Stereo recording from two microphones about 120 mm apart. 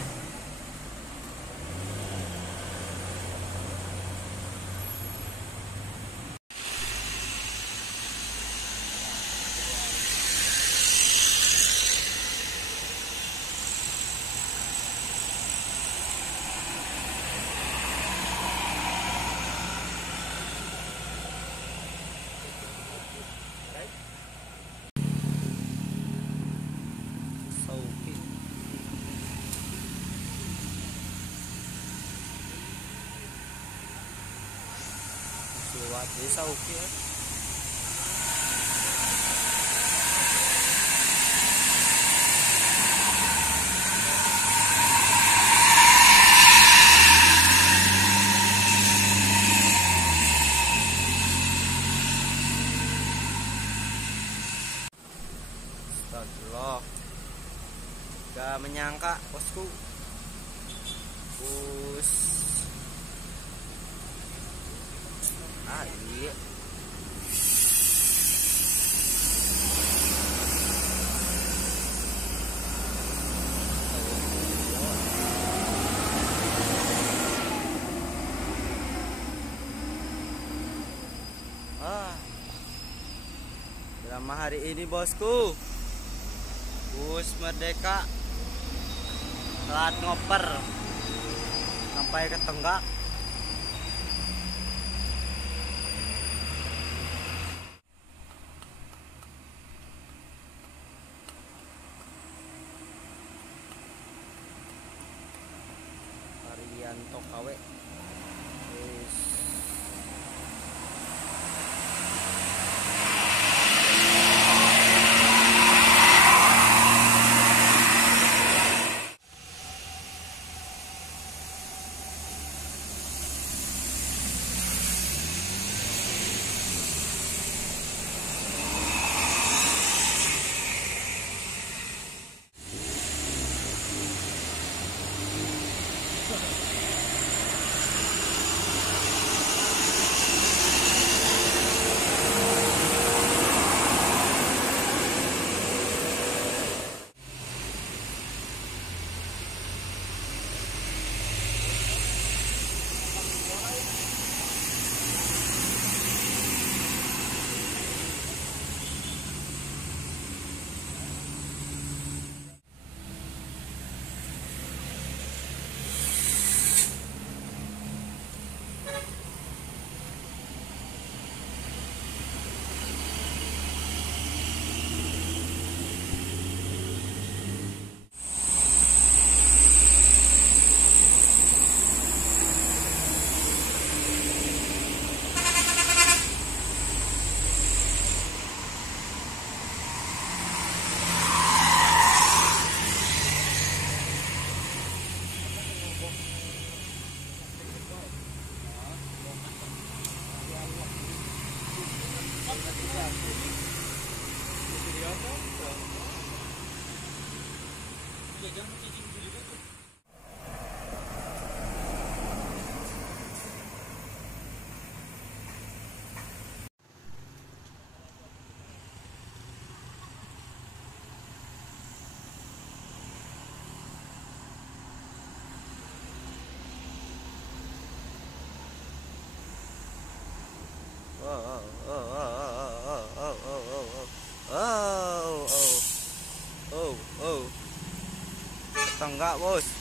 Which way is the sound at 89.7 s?
Centre (ahead or behind).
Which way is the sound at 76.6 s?
Centre (ahead or behind).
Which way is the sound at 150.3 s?
Centre (ahead or behind).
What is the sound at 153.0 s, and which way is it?
Vehicle, centre (ahead or behind).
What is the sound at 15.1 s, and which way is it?
Vehicle, centre (ahead or behind).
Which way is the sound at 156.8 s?
Centre (ahead or behind).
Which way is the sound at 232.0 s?
5° right (ahead or behind).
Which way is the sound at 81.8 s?
Centre (ahead or behind).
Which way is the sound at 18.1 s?
Centre (ahead or behind).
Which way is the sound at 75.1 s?
Centre (ahead or behind).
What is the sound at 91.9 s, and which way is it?
Speech, 15° left (ahead or behind).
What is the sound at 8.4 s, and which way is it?
Vehicle, centre (ahead or behind).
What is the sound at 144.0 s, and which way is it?
Vehicle, centre (ahead or behind).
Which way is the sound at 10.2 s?
Centre (ahead or behind).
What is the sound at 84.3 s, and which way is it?
Speech, 20° left (ahead or behind).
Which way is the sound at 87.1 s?
Centre (ahead or behind).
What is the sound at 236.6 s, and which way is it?
Vehicle, centre (ahead or behind).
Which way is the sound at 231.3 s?
20° right (ahead or behind).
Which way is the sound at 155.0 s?
25° right (ahead or behind).